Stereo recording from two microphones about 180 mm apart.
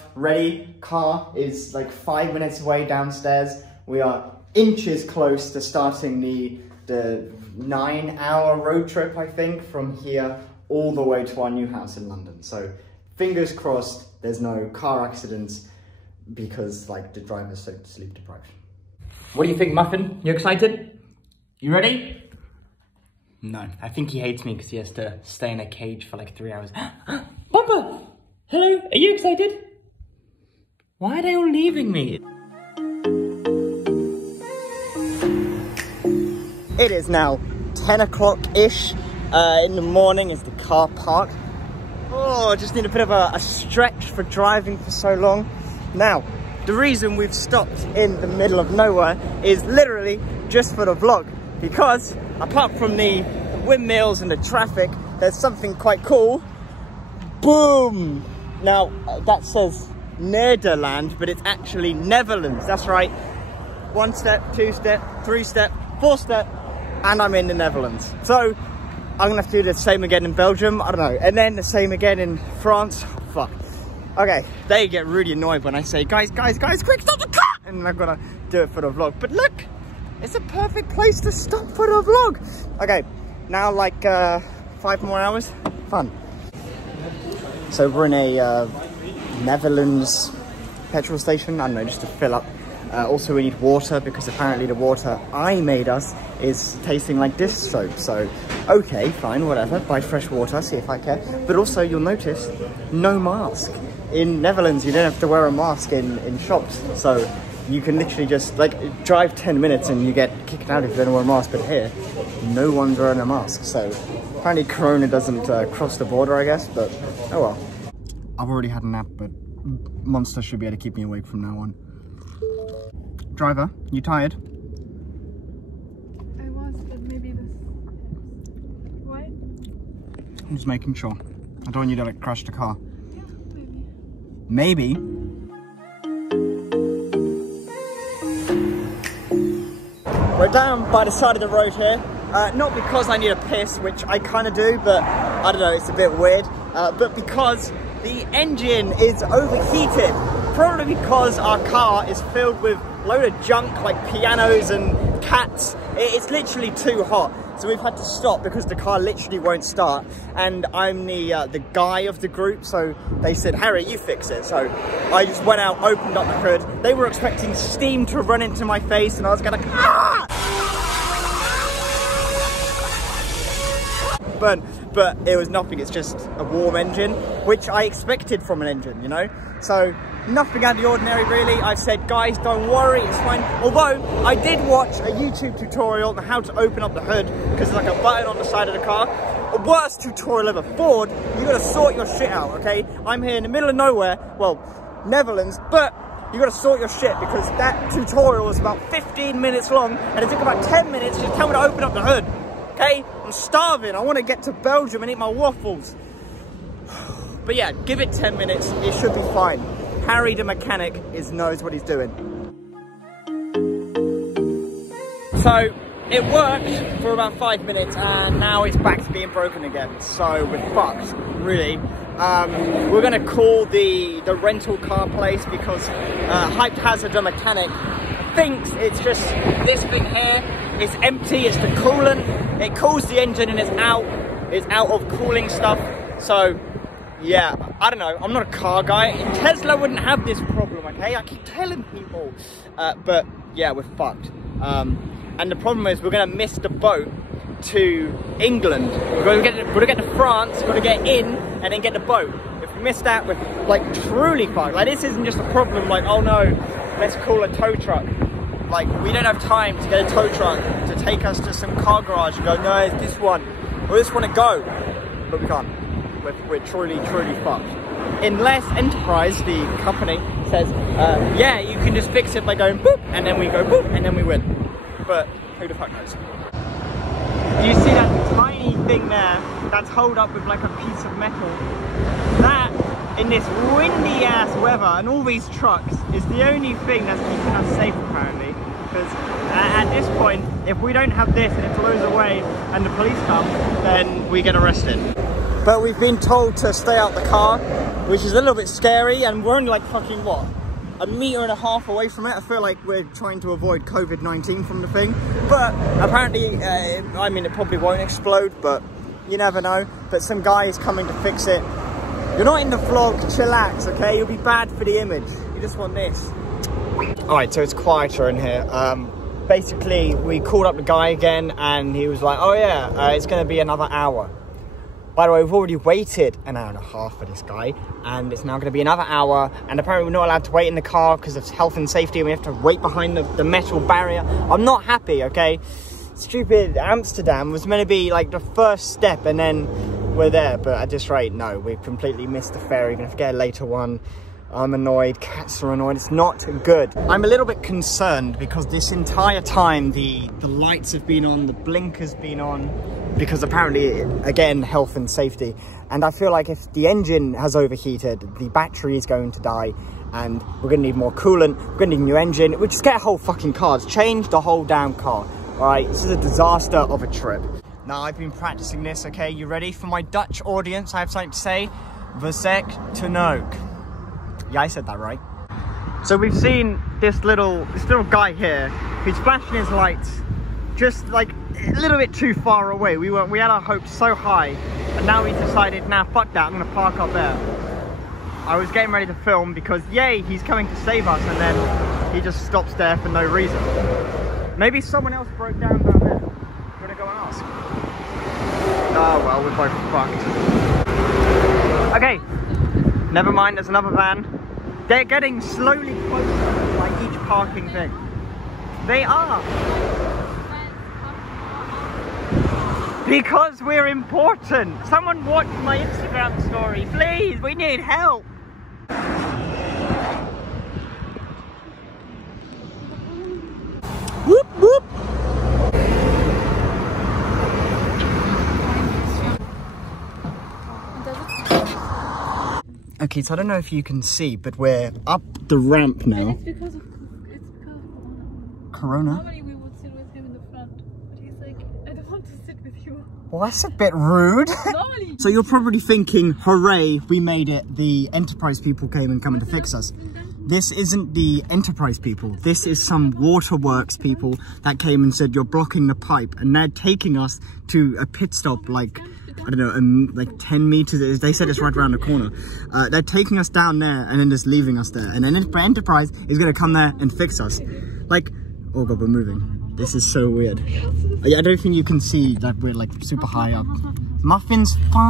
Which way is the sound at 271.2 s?
10° right (ahead or behind).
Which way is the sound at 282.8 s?
Centre (ahead or behind).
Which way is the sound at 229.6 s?
10° right (ahead or behind).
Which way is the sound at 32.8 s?
Centre (ahead or behind).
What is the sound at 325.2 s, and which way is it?
A man's voice, 5° left (ahead or behind).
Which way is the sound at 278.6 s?
Centre (ahead or behind).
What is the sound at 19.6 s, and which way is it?
Speech, 10° right (ahead or behind).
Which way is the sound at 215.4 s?
10° right (ahead or behind).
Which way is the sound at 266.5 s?
5° right (ahead or behind).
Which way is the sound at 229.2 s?
10° left (ahead or behind).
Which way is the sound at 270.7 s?
10° left (ahead or behind).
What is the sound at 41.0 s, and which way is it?
Speech, 15° left (ahead or behind).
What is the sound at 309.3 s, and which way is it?
Speech, 20° left (ahead or behind).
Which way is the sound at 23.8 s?
5° right (ahead or behind).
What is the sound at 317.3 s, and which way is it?
A man's voice, centre (ahead or behind).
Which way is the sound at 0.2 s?
10° right (ahead or behind).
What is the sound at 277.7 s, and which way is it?
Vehicle, centre (ahead or behind).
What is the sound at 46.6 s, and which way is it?
Speech, centre (ahead or behind).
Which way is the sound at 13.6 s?
20° right (ahead or behind).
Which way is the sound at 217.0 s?
5° right (ahead or behind).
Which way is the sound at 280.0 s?
35° left (ahead or behind).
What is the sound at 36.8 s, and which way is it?
Speech, 20° left (ahead or behind).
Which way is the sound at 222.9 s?
5° right (ahead or behind).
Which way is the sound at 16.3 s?
15° right (ahead or behind).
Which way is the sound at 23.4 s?
5° right (ahead or behind).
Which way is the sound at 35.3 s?
Centre (ahead or behind).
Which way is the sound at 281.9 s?
Centre (ahead or behind).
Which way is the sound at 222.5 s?
10° left (ahead or behind).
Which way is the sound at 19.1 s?
10° left (ahead or behind).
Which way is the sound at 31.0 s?
5° right (ahead or behind).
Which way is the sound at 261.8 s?
5° right (ahead or behind).